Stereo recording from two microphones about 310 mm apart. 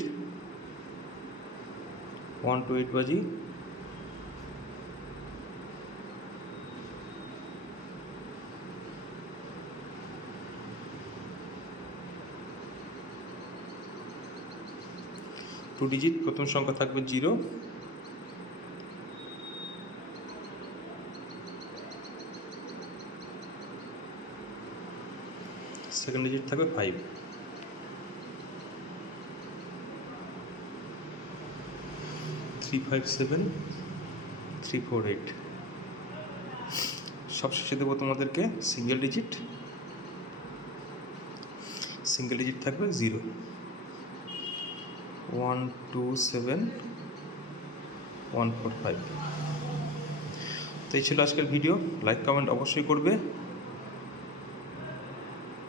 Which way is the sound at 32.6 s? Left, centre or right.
Centre.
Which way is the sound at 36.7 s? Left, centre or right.
Centre.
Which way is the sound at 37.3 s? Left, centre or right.
Centre.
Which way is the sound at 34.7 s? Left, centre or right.
Centre.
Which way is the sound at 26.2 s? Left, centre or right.
Centre.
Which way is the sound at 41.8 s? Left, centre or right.
Centre.